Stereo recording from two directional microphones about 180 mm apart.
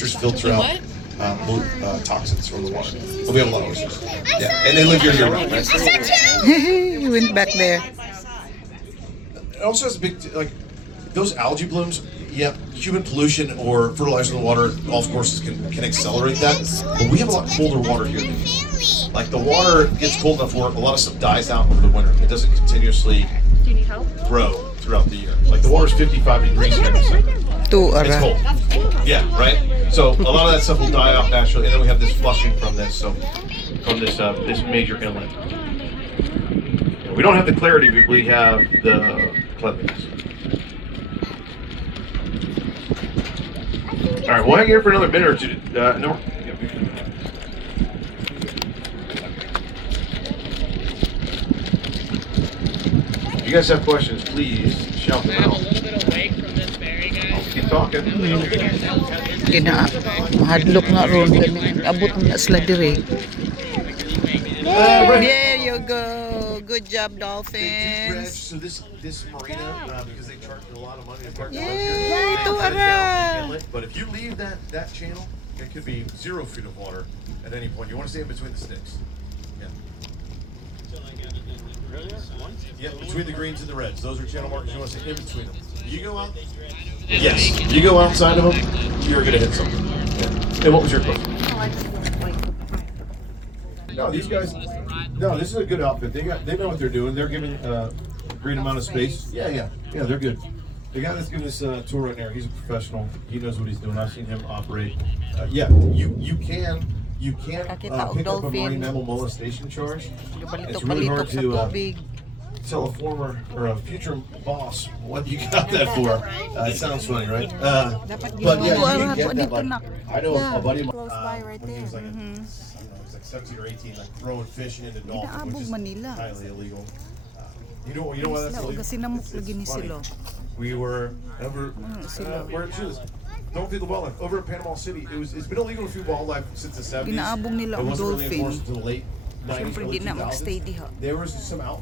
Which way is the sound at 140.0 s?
10° right (ahead or behind).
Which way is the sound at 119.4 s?
35° left (ahead or behind).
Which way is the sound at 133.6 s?
10° left (ahead or behind).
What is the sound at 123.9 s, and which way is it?
Speech, 40° left (ahead or behind).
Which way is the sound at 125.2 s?
15° right (ahead or behind).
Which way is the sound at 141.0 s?
45° left (ahead or behind).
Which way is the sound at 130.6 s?
15° left (ahead or behind).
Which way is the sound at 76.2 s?
20° left (ahead or behind).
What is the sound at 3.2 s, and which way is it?
A child's voice, 75° right (ahead or behind).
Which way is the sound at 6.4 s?
15° right (ahead or behind).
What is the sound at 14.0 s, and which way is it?
Speech, 40° right (ahead or behind).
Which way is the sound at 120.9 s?
15° left (ahead or behind).